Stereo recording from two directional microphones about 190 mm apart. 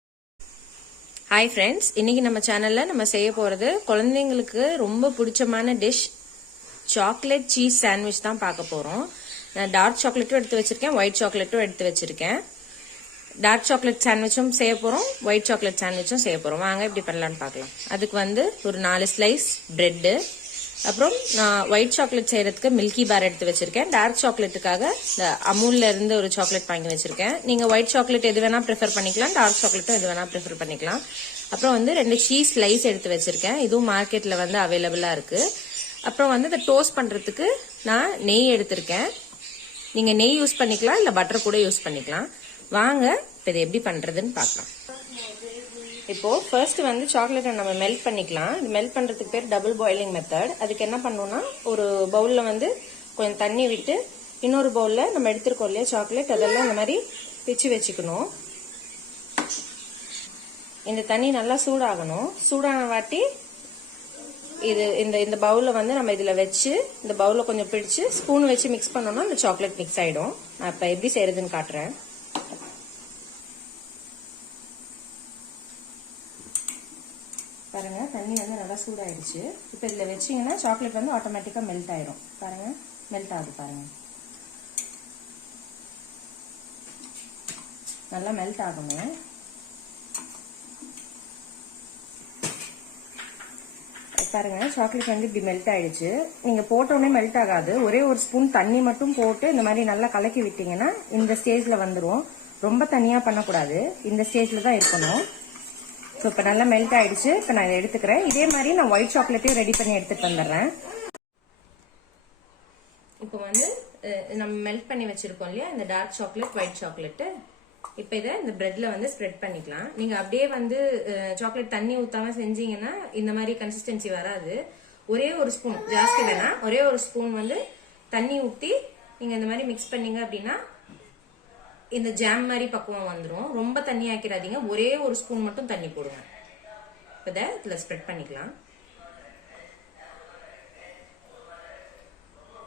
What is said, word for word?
Hi friends, இன்னைக்கு நம்ம சேனல்ல நம்ம செய்ய போறது குழந்தைங்களுக்கு ரொம்ப பிடிச்சமான டிஷ் சாக்லேட் சீஸ் சாண்ட்விச் தான் பார்க்க போறோம். நான் டார்க் சாக்லேட்டும் எடுத்து வச்சிருக்கேன், ஒயிட் சாக்லேட்டும் எடுத்து வச்சிருக்கேன். டார்க் சாக்லேட் சாண்ட்விச்சும் செய்ய போறோம், ஒயிட் சாக்லேட் சாண்ட்விச்சும் செய்ய போறோம். வாங்க எப்படி பண்ணலாம்னு பார்க்கலாம். அதுக்கு வந்து ஒரு நாலு ஸ்லைஸ் பிரெட், அப்புறம் நான் ஒயிட் சாக்லேட் செய்யறதுக்கு மில்கி பார் எடுத்து வச்சிருக்கேன். டார்க் சாக்லேட்டுக்காக இந்த அமூல்ல இருந்து ஒரு சாக்லேட் வாங்கி வச்சிருக்கேன். நீங்க ஒயிட் சாக்லேட் எது வேணா ப்ரிஃபர் பண்ணிக்கலாம், டார்க் சாக்லேட்டும் எது வேணா ப்ரிஃபர் பண்ணிக்கலாம். அப்புறம் வந்து ரெண்டு சீஸ் ஸ்லைஸ் எடுத்து வச்சிருக்கேன், இதுவும் மார்க்கெட்ல வந்து அவைலபிளா இருக்கு. அப்புறம் வந்து இந்த டோஸ்ட் பண்றதுக்கு நான் நெய் எடுத்திருக்கேன். நீங்க நெய் யூஸ் பண்ணிக்கலாம், இல்ல பட்டர் கூட யூஸ் பண்ணிக்கலாம். வாங்க இப்ப இது எப்படி பண்றதுன்னு பார்க்கலாம். இப்போ ஃபர்ஸ்ட் வந்து சாக்லேட்டை நம்ம மெல்ட் பண்ணிக்கலாம். இது மெல்ட் பண்றதுக்கு பேர் டபுள் பாயிலிங் மெத்தட். அதுக்கு என்ன பண்ணணும்னா, ஒரு பவுல்ல வந்து கொஞ்சம் தண்ணி விட்டு இன்னொரு பவுல்ல நம்ம எடுத்துருக்கோம் இல்லையா சாக்லேட், அதெல்லாம் இந்த மாதிரி பிச்சு வச்சுக்கணும். இந்த தண்ணி நல்லா சூடாகணும். சூடான வாட்டி இது இந்த இந்த பவுல்ல வந்து நம்ம இதுல வச்சு இந்த பவுல்ல கொஞ்சம் பிடிச்சு ஸ்பூன் வச்சு மிக்ஸ் பண்ணோம்னா இந்த சாக்லேட் மிக்ஸ் ஆயிடும். நான் இப்ப எப்படி செய்யறதுன்னு காட்டுறேன். பாருங்க, தண்ணி வந்து நல்லா சூடாயிடுச்சு. இப்போ இதில் வச்சிங்கன்னா சாக்லேட் வந்து ஆட்டோமேட்டிக்காக மெல்ட் ஆயிடும். பாருங்க, மெல்ட் ஆகுது பாருங்க. நல்லா மெல்ட் ஆகணும். பாருங்க, சாக்லேட் வந்து இப்படி மெல்ட் ஆயிடுச்சு. நீங்க போட்டோடனே மெல்ட் ஆகாது. ஒரே ஒரு ஸ்பூன் தண்ணி மட்டும் போட்டு இந்த மாதிரி நல்லா கலக்கி விட்டீங்கன்னா இந்த ஸ்டேஜ்ல வந்துடும். ரொம்ப தனியா பண்ணக்கூடாது, இந்த ஸ்டேஜ்ல தான் இருக்கணும். ஸோ இப்போ நல்லா மெல்ட் ஆயிடுச்சு. இப்போ நான் இதை எடுத்துக்கிறேன். இதே மாதிரி நான் ஒயிட் சாக்லேட்டையும் ரெடி பண்ணி எடுத்துட்டு வந்துடுறேன். இப்போ வந்து நம்ம மெல்ட் பண்ணி வச்சிருக்கோம் இல்லையா இந்த டார்க் சாக்லேட், ஒயிட் சாக்லேட். இப்போ இதை இந்த பிரெட்ல வந்து ஸ்ப்ரெட் பண்ணிக்கலாம். நீங்க அப்படியே வந்து சாக்லேட் தண்ணி ஊத்தாம செஞ்சீங்கன்னா இந்த மாதிரி கன்சிஸ்டன்சி வராது. ஒரே ஒரு ஸ்பூன், ஜாஸ்தி வேணா, ஒரே ஒரு ஸ்பூன் வந்து தண்ணி ஊற்றி நீங்க இந்த மாதிரி மிக்ஸ் பண்ணீங்க அப்படின்னா இந்த ஜாம் மாதிரி பக்குவம் வந்துடும். ரொம்ப தண்ணி ஆக்கிடாதீங்க, ஒரே ஒரு ஸ்பூன் மட்டும் தண்ணி போடுங்க. இதை இதுல ஸ்ப்ரெட் பண்ணிக்கலாம்.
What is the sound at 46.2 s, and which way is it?
Speech, centre (ahead or behind).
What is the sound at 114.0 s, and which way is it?
A woman's voice, 50° right (ahead or behind).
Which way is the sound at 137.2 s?
45° right (ahead or behind).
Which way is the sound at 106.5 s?
45° left (ahead or behind).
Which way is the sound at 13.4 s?
5° left (ahead or behind).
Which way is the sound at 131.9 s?
45° right (ahead or behind).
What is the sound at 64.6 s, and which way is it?
Speech, centre (ahead or behind).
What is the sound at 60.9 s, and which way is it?
Speech, centre (ahead or behind).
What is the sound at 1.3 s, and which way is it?
A woman's voice, centre (ahead or behind).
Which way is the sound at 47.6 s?
Centre (ahead or behind).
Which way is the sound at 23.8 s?
Centre (ahead or behind).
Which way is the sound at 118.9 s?
50° right (ahead or behind).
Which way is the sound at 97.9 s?
55° left (ahead or behind).